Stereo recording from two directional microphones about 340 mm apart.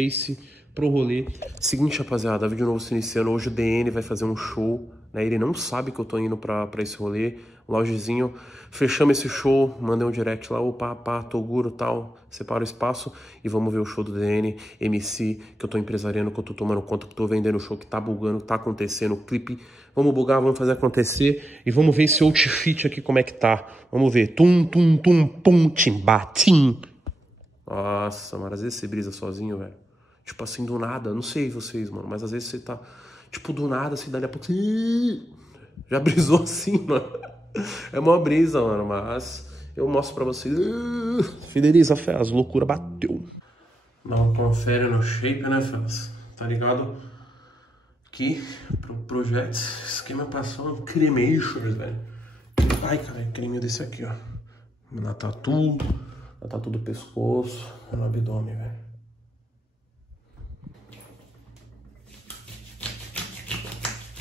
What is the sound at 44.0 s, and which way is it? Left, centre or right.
A man's voice, left.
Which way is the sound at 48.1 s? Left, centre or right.
Centre.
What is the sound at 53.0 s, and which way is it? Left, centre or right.
Speech, centre.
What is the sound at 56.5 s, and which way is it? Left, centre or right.
Speech, centre.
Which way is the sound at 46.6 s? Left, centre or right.
Centre.